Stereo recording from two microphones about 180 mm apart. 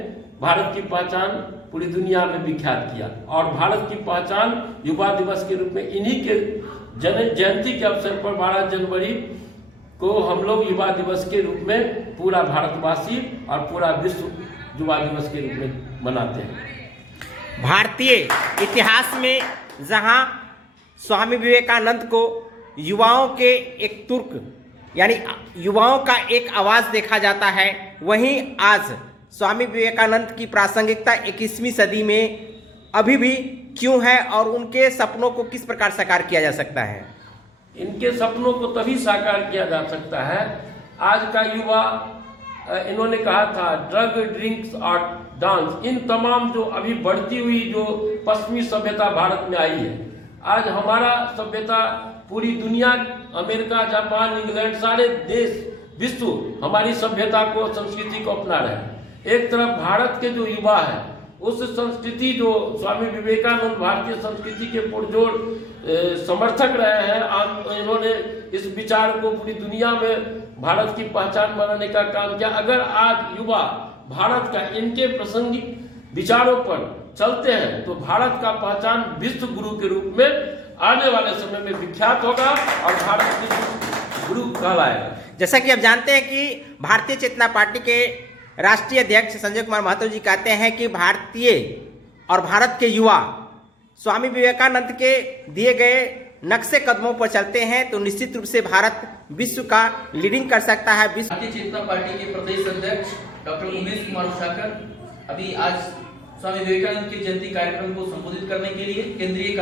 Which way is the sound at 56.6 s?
20° left (ahead or behind).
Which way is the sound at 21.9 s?
15° right (ahead or behind).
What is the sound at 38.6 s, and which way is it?
A man's voice, 5° left (ahead or behind).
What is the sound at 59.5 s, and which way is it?
A man's voice, 20° left (ahead or behind).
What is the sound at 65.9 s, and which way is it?
A man's voice, 15° left (ahead or behind).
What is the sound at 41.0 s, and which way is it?
A woman's voice, 20° left (ahead or behind).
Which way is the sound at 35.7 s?
5° left (ahead or behind).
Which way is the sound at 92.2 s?
5° left (ahead or behind).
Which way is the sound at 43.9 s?
10° left (ahead or behind).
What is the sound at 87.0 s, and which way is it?
A man's voice, 20° left (ahead or behind).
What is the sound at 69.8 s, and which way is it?
A man's voice, 15° left (ahead or behind).